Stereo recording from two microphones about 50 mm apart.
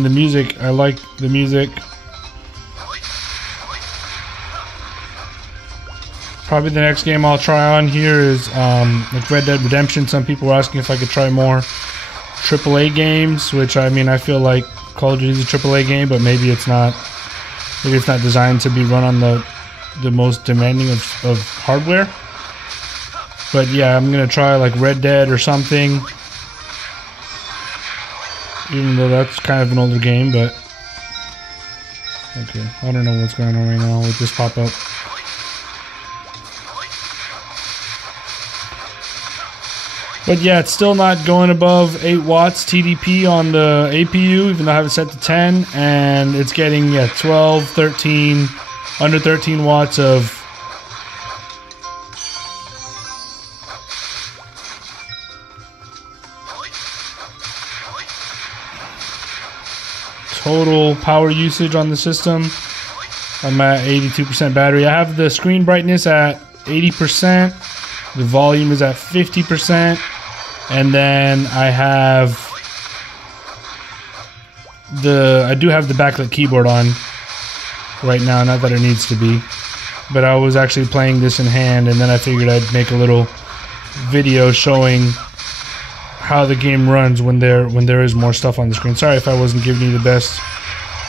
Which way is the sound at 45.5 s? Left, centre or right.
Right.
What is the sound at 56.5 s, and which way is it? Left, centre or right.
Smash, centre.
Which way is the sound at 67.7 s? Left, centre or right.
Centre.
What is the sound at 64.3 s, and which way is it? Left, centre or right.
Speech, right.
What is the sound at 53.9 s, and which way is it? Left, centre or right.
Whip, centre.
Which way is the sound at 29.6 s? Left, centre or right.
Right.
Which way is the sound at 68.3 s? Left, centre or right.
Right.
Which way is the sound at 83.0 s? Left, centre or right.
Right.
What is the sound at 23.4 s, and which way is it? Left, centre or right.
Speech, centre.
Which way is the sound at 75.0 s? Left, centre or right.
Right.